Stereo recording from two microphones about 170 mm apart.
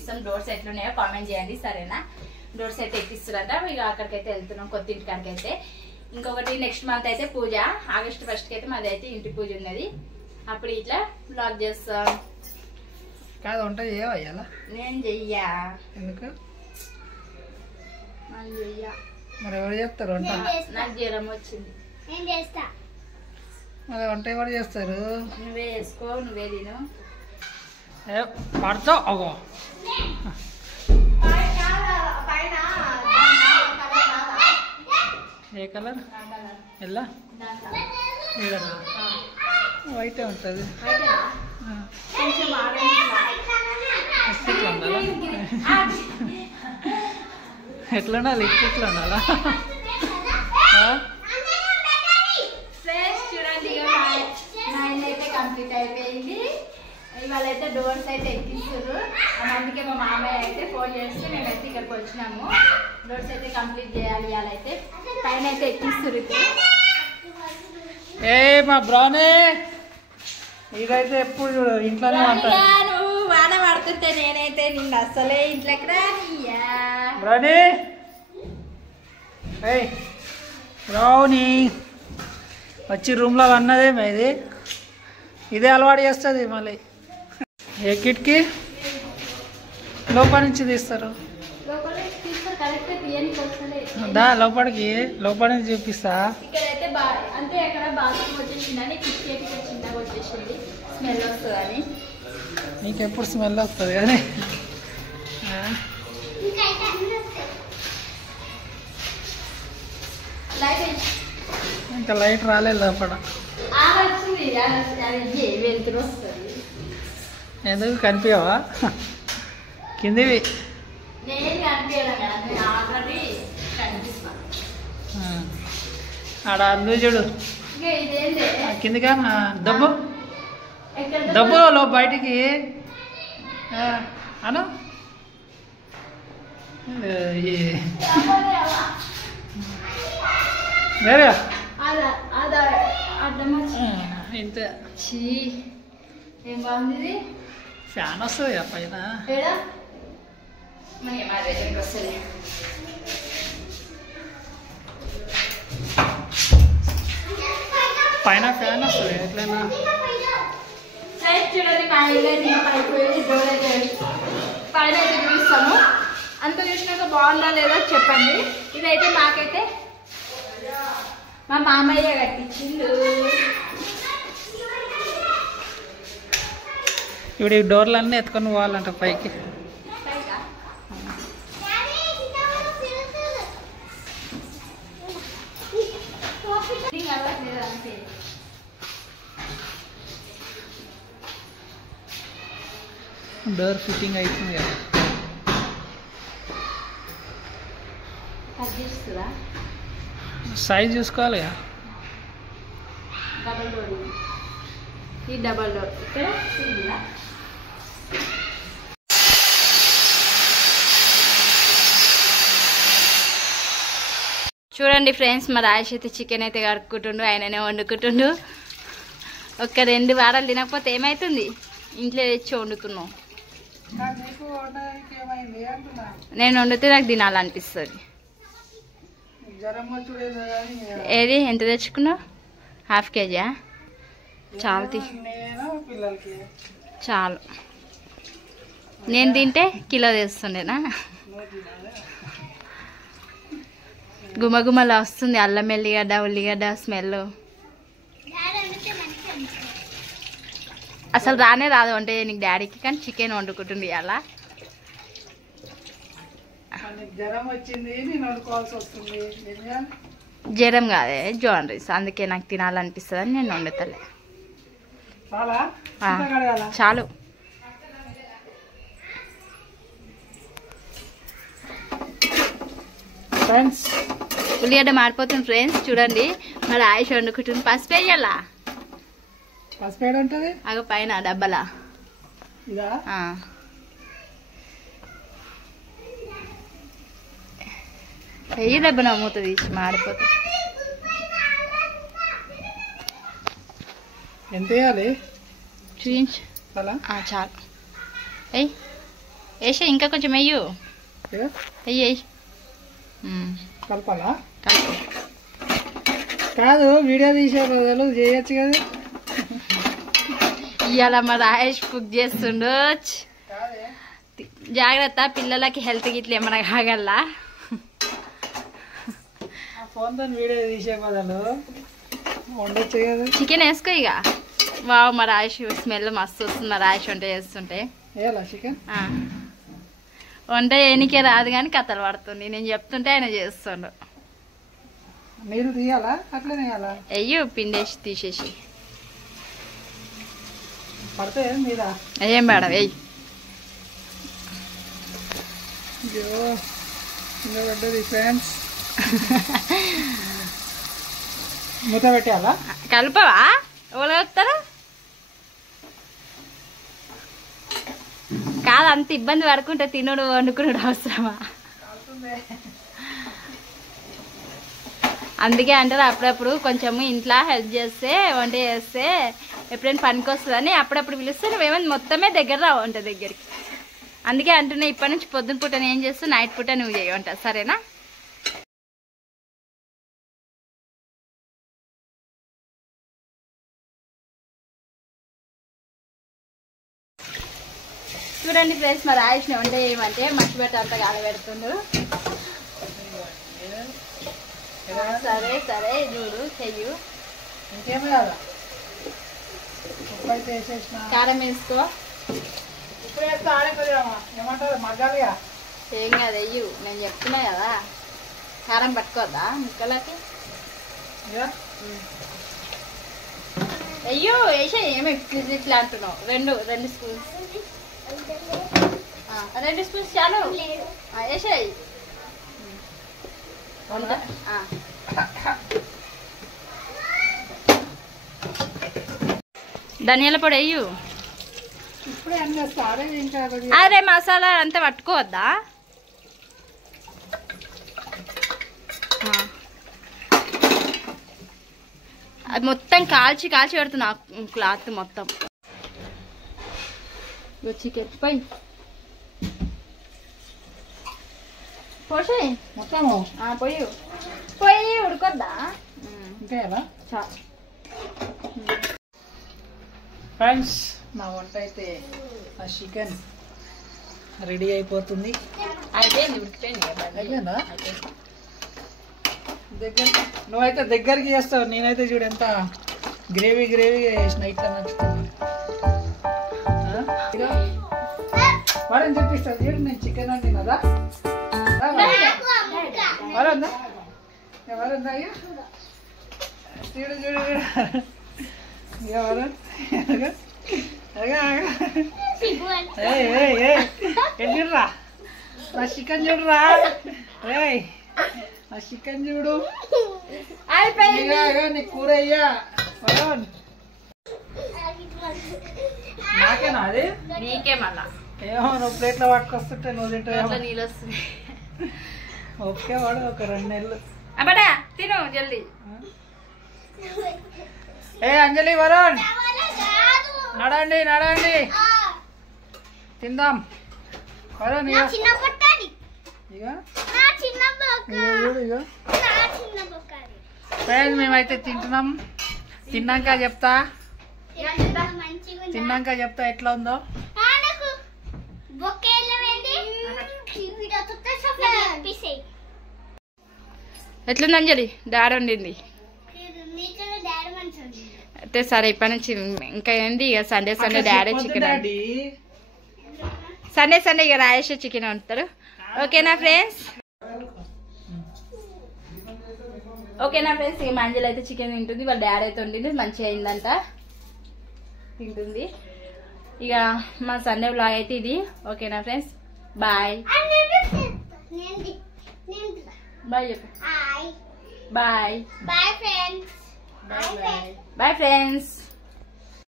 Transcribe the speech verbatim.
Door సెట్లు ఉన్నాయో comment చేయండి సరేనా. Door set ఎక్కిస్తారట. ఇక అక్కడికైతే వెళ్తున్నాం కొత్త ఇంటికాడికి అయితే. ఇంకొకటి నెక్స్ట్ మంత్ అయితే పూజ, ఆగస్ట్ ఫస్ట్ కి అయితే మాది అయితే ఇంటి పూజ ఉన్నది. అప్పుడు ఇట్లా బ్లాగ్ చేస్తాం. కాదు వంట చేయవా? నేను చెయ్యా. ఎందుకు చెయ్యా? మరి ఎవరు చేస్తారు వంట? నాకు జ్వరం వచ్చింది. నేను చేస్తా. మరి వంట ఎవరు చేస్తారు? నువ్వే చేసుకో, నువ్వే తిను. పడతావు అగో ఏ కలర్? ఎలా వైటే ఉంటుంది. ఎట్లా ఉండాలి? ఎట్లా ఉండాలా? చూడండి నైన్ అయితే కంప్లీట్ అయిపోయింది. ఇవాళ అయితే డోర్స్ అయితే ఎక్కిస్తారు. అందుకే మా మామయ్య అయితే ఫోన్ చేస్తే మేమైతే ఇక్కడికి వచ్చినాము. డోర్స్ అయితే కంప్లీట్ చేయాలి. ఇవాళ అయితే పైన అయితే ఎక్కిస్తారు. ఇప్పుడు ఏ మా బ్రానే ఇదైతే ఎప్పుడు చూడు ఇంట్లోనే నువ్వు వాన పడుతుంటే నేనైతే నిన్ను అస్సలే ఇంట్లోకి రానియా. బ్రానీ బ్రౌనీ వచ్చి రూమ్లో అన్నదే ఇది ఇదే అలవాటు చేస్తుంది. మళ్ళీ ఏ కిట్కి లోపల నుంచి తీస్తారు. దా లోపలికి లోపల నుంచి చూపిస్తా. ఇక్కడైతే అంటే అక్కడ బాత్రూమ్ వచ్చేసిందని చిన్నగా వచ్చేసింది. స్మెల్ వస్తుందని. నీకు ఎప్పుడు స్మెల్ వస్తుంది కానీ ఇంకా లైట్ రాలేదు లోపల. ఎందుకు కనిపించవా? కిందివి ఆడ అందు చూడు కిందిగా దబ్బు దబ్బు లో బయటికి అను. ఇంతే ఫ్యాన్ వస్తుంది పైన. పైన ఫ్యాన్ వస్తుంది ఎట్లయినా చూడండి మా ఇల్లు పైపోయి డోర్ అయితే పైన అయితే చూపిస్తాము. అంత చూసినాక బాగుందా లేదా చెప్పండి. ఇదైతే మాకైతే మా మామయ్య కట్టించిండు. ఇప్పుడు ఈ డోర్లు అన్నీ ఎత్తుకొని పోవాలంట పైకి. డోర్ ఫిట్టింగ్ అవుతుంది కదా. సైజ్ చూసుకోవాలి కదా. డబల్ డోర్, ఈ డబల్ డోర్ ఇక్కడ చూడండి ఫ్రెండ్స్. మా రాజేష్ అయితే చికెన్ అయితే కడుక్కుంటుండు, ఆయననే వండుకుంటుండు. ఒక రెండు వారాలు తినకపోతే ఏమవుతుంది? ఇంట్లో తెచ్చి వండుకున్నాం. నేను వండితే నాకు తినాలనిపిస్తుంది. ఏది ఎంత తెచ్చుకున్నావు? హాఫ్ కేజీయా? చాలు తీ, చాలు. నేను తింటే కిలో తెస్తుండేనా? గుమగుమలా వస్తుంది అల్లం ఎల్లిగడ్డ ఉల్లిగడ్డ స్మెల్. అసలు రానే రాదు అంటే నీకు డాడీకి, కానీ చికెన్ వండుకుంటుంది అలా. జ్వరం కాదే జాండీస్, అందుకే నాకు తినాలనిపిస్తుంది అని నేను వండుతలే. చాలు. ఫ్రెండ్స్ ఉల్లిగడ్డ మాడిపోతుంది ఫ్రెండ్స్. చూడండి మరి ఆయుష్ వండుకుంటుంది. పసుపు వేయాలా? పసుపు ఏడుంటుంది అగ పైన డబ్బలా. వెయ్యి దెబ్బ నమ్ముతుంది, మాడిపోతుంది. ఎంత వేయాలి చూపించు. చాలు వెయ్యి. వేసే ఇంకా కొంచెం వెయ్యు. వెయ్యి కలపాలా? కలుపు. కాదు, వీడియో తీసే బదులు చేయొచ్చు కదా. ఇవాళ మా రాయేష్ కుక్ చేస్తుండు. జాగ్రత్త, పిల్లలకి హెల్త్ గిట్ల ఏమన్నా కాగల్లా. ఫోన్తో వీడియో తీసే బదులు వండొచ్చు కదా. చికెన్ వేసుకో ఇక. వావ్, మా రాయేష్ స్మెల్ మస్తు వస్తుంది మా రాయేష్ వంట చేస్తుంటే. చికెన్ వంట ఏనికే రాదు కానీ కథలు పడుతుంది. నేను చెప్తుంటే ఆయన చేస్తుండు. నీళ్ళు తీయాలా అట్లనే అయ్యో పిండేసి తీసేసి పడితే మీద ఏం మేడం వెయ్యి. మూత పెట్టాలా? కలపవా? ఎవరు కలుపుతారు? కాదు, అంత ఇబ్బంది పడుకుంటే తినుడు వండుకున్నాడు అవసరమా? అందుకే అంటారు అప్పుడప్పుడు కొంచెం ఇంట్లో హెల్ప్ చేస్తే వంట చేస్తే ఎప్పుడైనా పనికి వస్తుందని అప్పుడప్పుడు పిలిస్తే నువ్వేమైనా మొత్తమే దగ్గర రావు వంట దగ్గరికి. అందుకే అంటున్నా ఇప్పటి నుంచి పొద్దున పూట నేను చేస్తూ నైట్ పూట నువ్వు చేయవంట, సరేనా? చూడండి ఫ్రెండ్స్, మా రాయేష్ని వంట చేయమంటే మట్టి బట్ట అంతా కాలబెడుతుండ్రు. సరే సరే చూడు చెయ్యు. ఇంకేమో కదా, కారం వేసుకో. ఏం కాదు వెయ్యు, నేను చెప్తున్నా కదా. కారం పట్టుకోద్దా ముక్కలకి? అయ్యో వేసా, ఏమి ఇట్లా అంటున్నావు? రెండు రెండు స్పూన్స్ రెండు స్పూన్స్ చాలు వేసాయి. వంట ధనియాల పొడి వేయు. అరే మసాలా అంతా పట్టుకోవద్దా? అది మొత్తం కాల్చి కాల్చి పెడుతున్నా క్లాత్ మొత్తం. చికెన్ పై పోసే మొత్తం పొయ్యి పొయ్యి ఉడకొద్దా? ఫ్రెండ్స్, మా వంట అయితే ఆ చికెన్ రెడీ అయిపోతుంది. అయిపోయింది, ఉడికిపోయింది. అయిపోయిందా? దగ్గర నువ్వైతే దగ్గరికి చేస్తావు, నేనైతే చూడు ఎంత గ్రేవీ గ్రేవీగా చేసిన. ఇట్లా నచ్చుతుంది. వాళ్ళని చూపిస్తాను చూడు, నేను చికెన్ వండినదా? ఎవరుందా ఎవరుందా అయ్యా? చూడు చూడు చూడు ఎవరు చూడరా నా చికెన్ చూడరా. నా చికెన్ చూడు. నీ కూర అయ్యా నాకేనా అది? నీకే మళ్ళా ఏమో నువ్వు ప్లేట్లో పట్టుకొస్తుంటే నువ్వు తింటా నీళ్ళు వస్తుంది. ఓకే వాడు ఒక రెండు నెలలు అబ్బా తిను జల్దీ. ఏ అంజలి వరుణ్ నడండి నడండి తిందాం. వరుణ్ ఇక ఫ్రెండ్స్ మేమైతే తింటున్నాం. తిన్నాక చెప్తా తిన్నాక చెప్తా ఎట్లా ఉందో. ఎట్లుంది అంజలి? డాడీ వండింది అయితే సరే. ఇప్పటి నుంచి ఇంకా ఏంది ఇక Sunday Sunday daddy chicken, Sunday Sunday ఇక రాయేష్ చికెన్ వండుతారు. ఓకేనా ఫ్రెండ్స్? ఓకేనా ఫ్రెండ్స్? ఇక అంజలి అయితే చికెన్ తింటుంది, వాళ్ళ డాడీ అయితే వండింది, మంచిగా అయిందంట, తింటుంది. ఇక మా సండే వ్లాగ్ అయితే ఇది. ఓకేనా ఫ్రెండ్స్? బాయ్ బాయ్ చెప్పు. Bye bye friends. Bye friends.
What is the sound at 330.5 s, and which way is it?
A woman's voice, centre (ahead or behind).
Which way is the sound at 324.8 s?
Centre (ahead or behind).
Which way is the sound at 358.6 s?
5° right (ahead or behind).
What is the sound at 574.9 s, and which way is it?
A woman's voice, 15° left (ahead or behind).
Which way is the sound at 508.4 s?
10° right (ahead or behind).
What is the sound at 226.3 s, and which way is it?
A woman's voice, 5° left (ahead or behind).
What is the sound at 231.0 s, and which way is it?
A woman's voice, centre (ahead or behind).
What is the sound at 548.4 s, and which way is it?
A woman's voice, 5° left (ahead or behind).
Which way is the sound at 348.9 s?
5° right (ahead or behind).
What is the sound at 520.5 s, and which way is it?
A woman's voice, 5° right (ahead or behind).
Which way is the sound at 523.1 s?
5° right (ahead or behind).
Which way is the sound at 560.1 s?
5° left (ahead or behind).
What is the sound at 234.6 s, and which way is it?
A woman's voice, 5° right (ahead or behind).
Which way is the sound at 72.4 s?
30° right (ahead or behind).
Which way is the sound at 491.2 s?
10° right (ahead or behind).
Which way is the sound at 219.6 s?
5° left (ahead or behind).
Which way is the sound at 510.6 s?
5° left (ahead or behind).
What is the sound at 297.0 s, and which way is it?
A woman's voice, 5° right (ahead or behind).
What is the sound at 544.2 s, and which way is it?
A woman's voice, 5° left (ahead or behind).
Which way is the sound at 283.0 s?
5° right (ahead or behind).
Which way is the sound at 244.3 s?
Centre (ahead or behind).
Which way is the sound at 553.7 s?
5° left (ahead or behind).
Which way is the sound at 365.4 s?
5° right (ahead or behind).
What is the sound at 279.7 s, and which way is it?
Stir, 60° right (ahead or behind).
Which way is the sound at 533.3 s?
5° right (ahead or behind).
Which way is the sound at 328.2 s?
45° right (ahead or behind).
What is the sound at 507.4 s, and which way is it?
A woman's voice, 10° left (ahead or behind).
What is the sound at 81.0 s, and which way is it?
Speech, centre (ahead or behind).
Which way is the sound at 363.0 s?
5° right (ahead or behind).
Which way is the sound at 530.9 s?
5° right (ahead or behind).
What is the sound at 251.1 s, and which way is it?
A woman's voice, centre (ahead or behind).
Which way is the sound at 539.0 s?
15° left (ahead or behind).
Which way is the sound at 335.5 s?
15° right (ahead or behind).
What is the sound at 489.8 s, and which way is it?
A woman's voice, 15° right (ahead or behind).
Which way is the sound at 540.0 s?
70° left (ahead or behind).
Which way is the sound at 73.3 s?
30° right (ahead or behind).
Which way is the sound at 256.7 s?
Centre (ahead or behind).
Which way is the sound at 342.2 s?
Centre (ahead or behind).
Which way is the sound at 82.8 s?
10° right (ahead or behind).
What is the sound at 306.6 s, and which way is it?
Speech, 50° right (ahead or behind).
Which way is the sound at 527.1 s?
15° left (ahead or behind).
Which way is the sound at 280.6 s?
Centre (ahead or behind).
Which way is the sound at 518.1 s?
10° right (ahead or behind).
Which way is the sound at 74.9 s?
35° right (ahead or behind).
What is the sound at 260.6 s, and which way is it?
Speech, centre (ahead or behind).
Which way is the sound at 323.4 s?
Centre (ahead or behind).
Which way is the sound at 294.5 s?
45° right (ahead or behind).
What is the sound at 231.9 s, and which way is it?
A woman's voice, centre (ahead or behind).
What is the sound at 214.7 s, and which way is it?
A woman's voice, 5° left (ahead or behind).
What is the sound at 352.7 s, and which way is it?
Speech, 5° right (ahead or behind).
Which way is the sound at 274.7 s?
Centre (ahead or behind).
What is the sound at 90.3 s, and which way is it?
Speech, centre (ahead or behind).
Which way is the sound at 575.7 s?
Centre (ahead or behind).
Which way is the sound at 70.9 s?
10° left (ahead or behind).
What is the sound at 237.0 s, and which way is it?
A woman's voice, centre (ahead or behind).